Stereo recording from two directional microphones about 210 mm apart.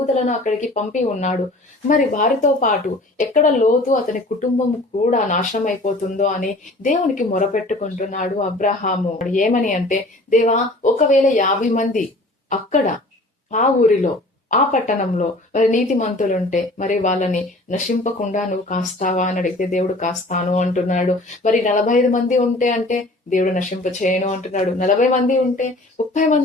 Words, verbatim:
దూతలను అక్కడికి పంపి ఉన్నాడు. మరి వారితో పాటు ఎక్కడ లోతు అతని కుటుంబం కూడా నాశనం అయిపోతుందో అని దేవునికి మొరపెట్టుకుంటున్నాడు అబ్రహాము. ఏమని అంటే, దేవా, ఒకవేళ యాభై మంది అక్కడ ఆ ఊరిలో ఆ పట్టణంలో మరి నీతిమంతులుంటే మరి వాళ్ళని నశింపకుండా నువ్వు కాస్తావా అని అడిగితే దేవుడు కాస్తాను అంటున్నాడు. మరి నలభై ఐదు మంది ఉంటే అంటే దేవుడు నశింప చేయను అంటున్నాడు. నలభై మంది ఉంటే ముప్పై మంది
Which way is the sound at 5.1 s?
35° left (ahead or behind).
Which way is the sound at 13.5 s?
35° left (ahead or behind).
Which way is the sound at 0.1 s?
35° left (ahead or behind).